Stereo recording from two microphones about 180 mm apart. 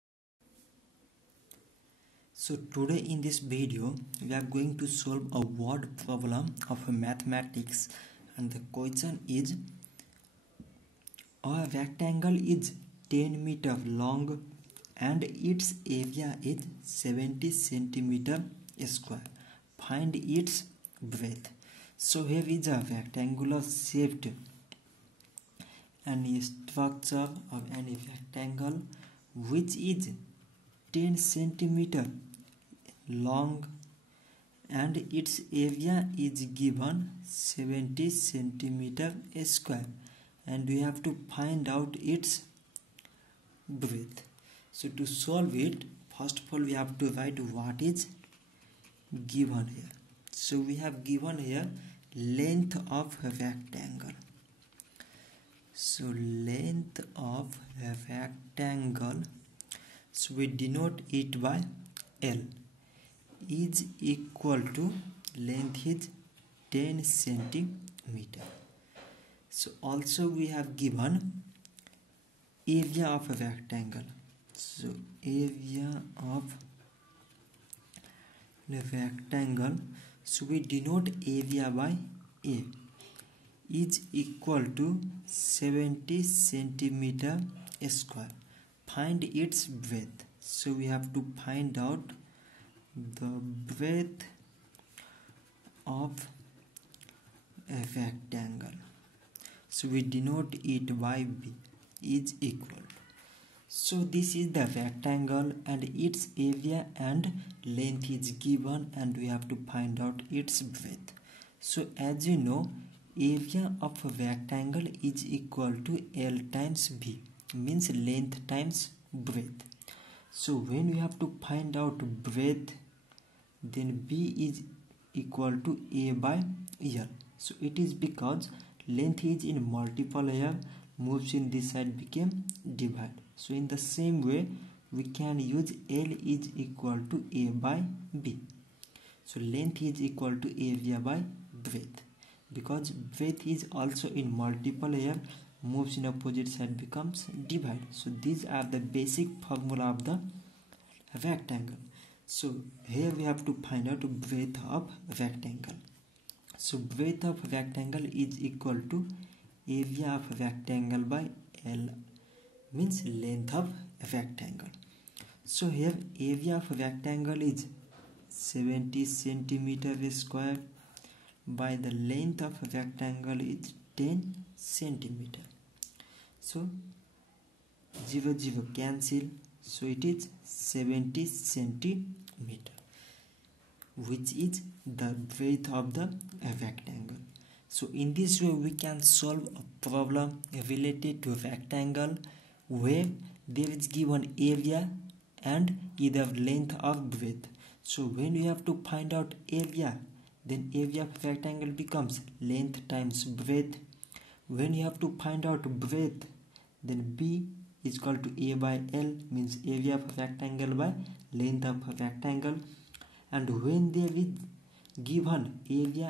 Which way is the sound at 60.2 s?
45° right (ahead or behind).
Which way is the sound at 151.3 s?
35° right (ahead or behind).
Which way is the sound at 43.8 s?
40° right (ahead or behind).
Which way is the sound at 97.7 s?
45° right (ahead or behind).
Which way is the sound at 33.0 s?
40° right (ahead or behind).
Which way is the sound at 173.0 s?
40° right (ahead or behind).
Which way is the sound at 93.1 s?
45° right (ahead or behind).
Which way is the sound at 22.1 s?
45° right (ahead or behind).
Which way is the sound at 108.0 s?
30° right (ahead or behind).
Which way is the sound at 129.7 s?
30° right (ahead or behind).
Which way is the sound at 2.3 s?
40° right (ahead or behind).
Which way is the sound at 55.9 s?
55° right (ahead or behind).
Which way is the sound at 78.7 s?
50° right (ahead or behind).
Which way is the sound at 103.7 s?
30° right (ahead or behind).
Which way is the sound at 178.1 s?
35° right (ahead or behind).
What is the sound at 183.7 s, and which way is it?
Speech, 35° right (ahead or behind).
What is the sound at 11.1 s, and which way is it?
Speech, 45° right (ahead or behind).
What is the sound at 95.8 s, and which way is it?
Speech, 45° right (ahead or behind).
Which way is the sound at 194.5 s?
35° right (ahead or behind).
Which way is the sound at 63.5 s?
45° right (ahead or behind).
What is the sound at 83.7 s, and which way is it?
A man's voice, 45° right (ahead or behind).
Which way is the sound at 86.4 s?
45° right (ahead or behind).